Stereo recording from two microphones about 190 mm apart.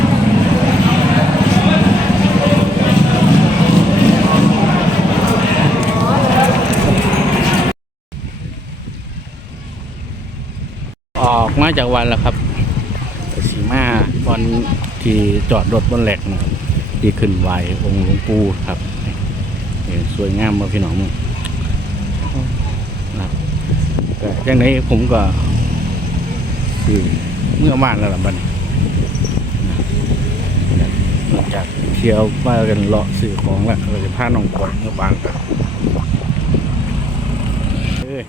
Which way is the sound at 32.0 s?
10° right (ahead or behind).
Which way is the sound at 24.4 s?
5° right (ahead or behind).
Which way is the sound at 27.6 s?
15° right (ahead or behind).